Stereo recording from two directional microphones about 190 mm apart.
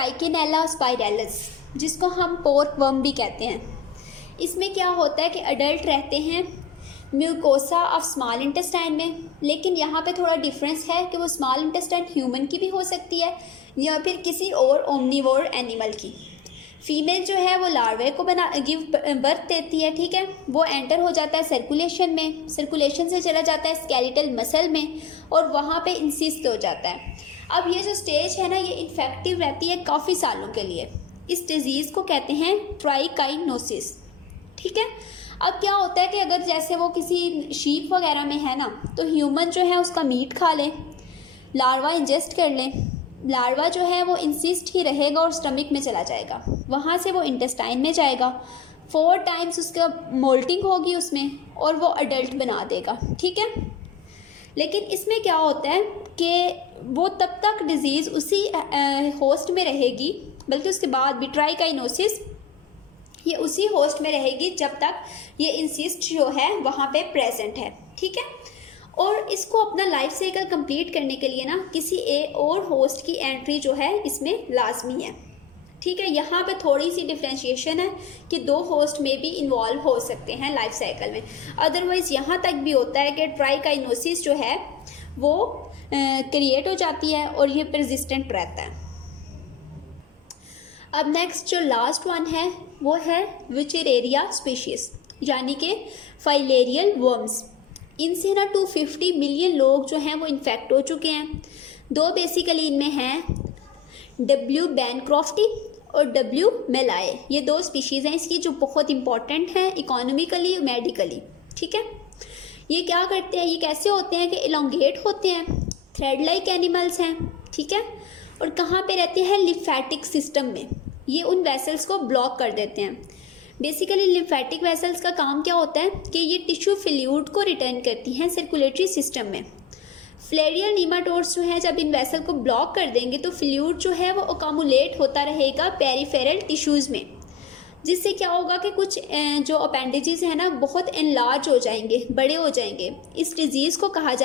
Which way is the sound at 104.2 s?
35° left (ahead or behind).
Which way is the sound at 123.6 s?
40° left (ahead or behind).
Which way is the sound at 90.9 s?
30° left (ahead or behind).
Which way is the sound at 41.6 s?
20° left (ahead or behind).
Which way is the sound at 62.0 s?
30° left (ahead or behind).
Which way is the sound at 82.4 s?
40° left (ahead or behind).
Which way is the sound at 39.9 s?
15° left (ahead or behind).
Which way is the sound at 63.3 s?
35° left (ahead or behind).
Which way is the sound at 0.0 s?
25° left (ahead or behind).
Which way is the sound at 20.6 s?
35° left (ahead or behind).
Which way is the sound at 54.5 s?
40° left (ahead or behind).